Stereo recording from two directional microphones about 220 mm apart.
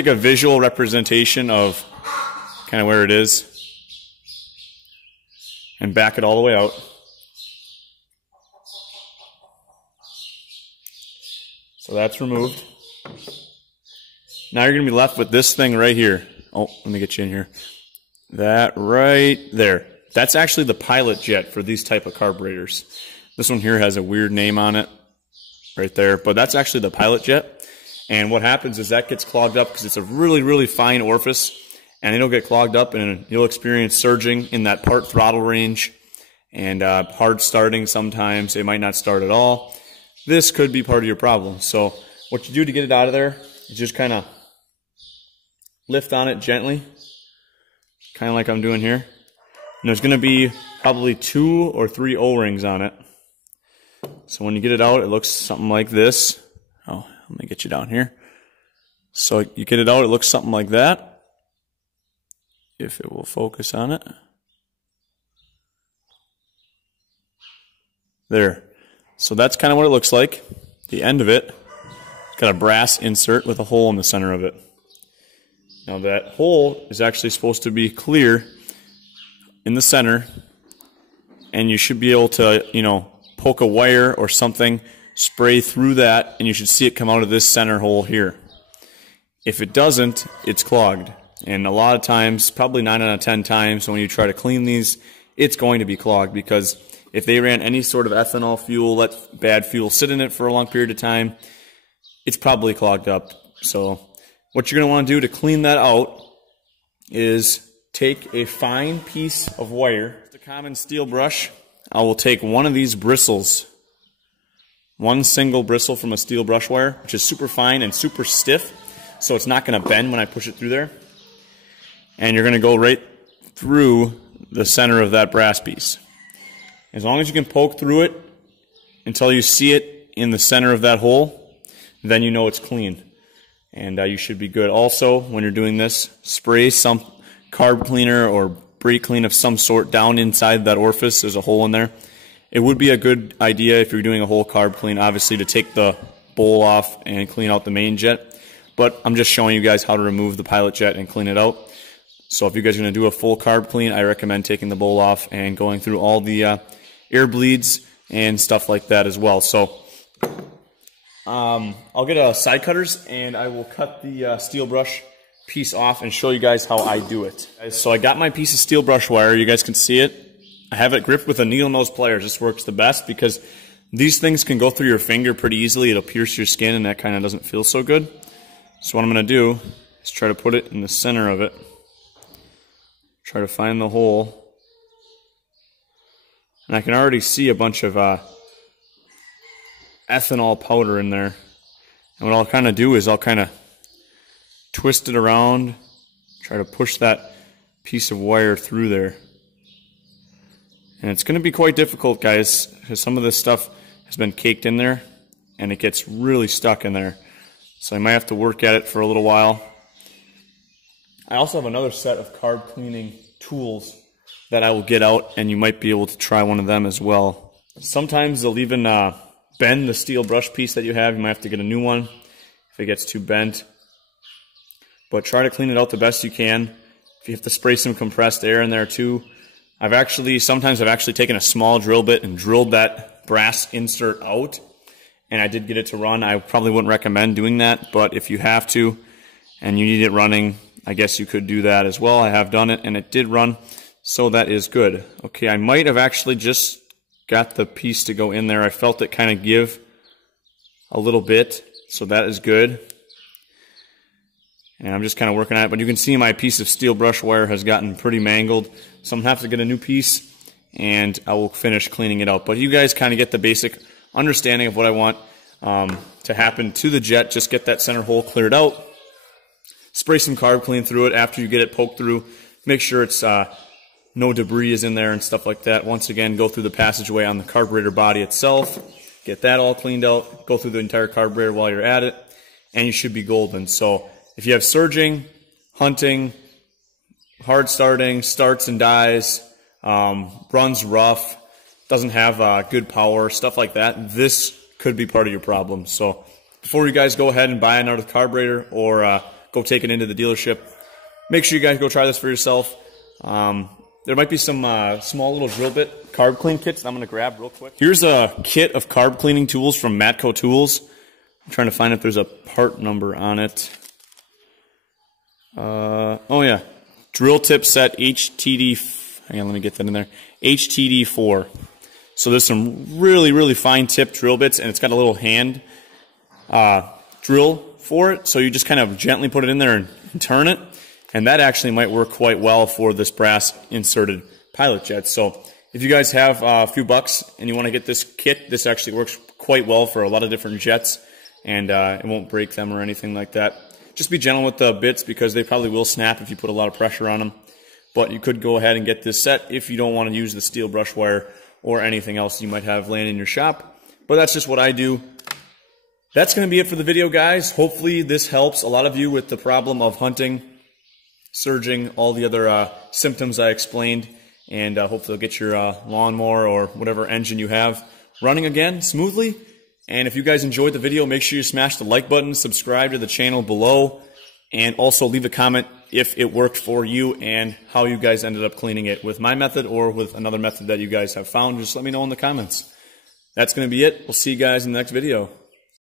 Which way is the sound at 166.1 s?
25° left (ahead or behind).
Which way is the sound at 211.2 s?
40° left (ahead or behind).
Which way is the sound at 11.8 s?
35° left (ahead or behind).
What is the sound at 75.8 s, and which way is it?
Speech, 40° left (ahead or behind).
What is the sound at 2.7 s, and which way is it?
Speech, 40° left (ahead or behind).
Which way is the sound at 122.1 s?
45° left (ahead or behind).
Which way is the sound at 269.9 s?
50° left (ahead or behind).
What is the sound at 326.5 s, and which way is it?
Speech, 40° left (ahead or behind).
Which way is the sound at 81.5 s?
45° left (ahead or behind).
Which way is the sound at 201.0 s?
45° left (ahead or behind).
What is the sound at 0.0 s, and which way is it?
Speech, 40° left (ahead or behind).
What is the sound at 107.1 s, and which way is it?
Speech, 45° left (ahead or behind).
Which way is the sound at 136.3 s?
45° left (ahead or behind).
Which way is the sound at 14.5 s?
40° left (ahead or behind).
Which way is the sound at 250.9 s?
45° left (ahead or behind).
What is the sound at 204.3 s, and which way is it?
Speech, 45° left (ahead or behind).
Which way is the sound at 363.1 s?
45° left (ahead or behind).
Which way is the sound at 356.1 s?
40° left (ahead or behind).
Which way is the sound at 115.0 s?
35° left (ahead or behind).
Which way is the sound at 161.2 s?
35° left (ahead or behind).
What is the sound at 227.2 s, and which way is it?
A man's voice, 45° left (ahead or behind).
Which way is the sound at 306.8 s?
5° left (ahead or behind).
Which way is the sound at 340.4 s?
40° left (ahead or behind).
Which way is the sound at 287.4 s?
45° left (ahead or behind).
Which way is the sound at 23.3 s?
45° left (ahead or behind).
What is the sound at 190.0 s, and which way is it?
A man's voice, 45° left (ahead or behind).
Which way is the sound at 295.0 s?
45° left (ahead or behind).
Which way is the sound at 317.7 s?
35° left (ahead or behind).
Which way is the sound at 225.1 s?
40° left (ahead or behind).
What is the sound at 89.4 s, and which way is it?
Speech, 40° left (ahead or behind).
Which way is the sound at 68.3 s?
35° left (ahead or behind).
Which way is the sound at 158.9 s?
45° left (ahead or behind).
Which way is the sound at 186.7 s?
45° left (ahead or behind).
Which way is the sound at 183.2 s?
45° left (ahead or behind).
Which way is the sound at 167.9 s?
40° left (ahead or behind).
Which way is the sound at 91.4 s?
45° left (ahead or behind).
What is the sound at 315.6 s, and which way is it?
A man's voice, 45° left (ahead or behind).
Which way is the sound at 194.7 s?
45° left (ahead or behind).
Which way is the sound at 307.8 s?
40° left (ahead or behind).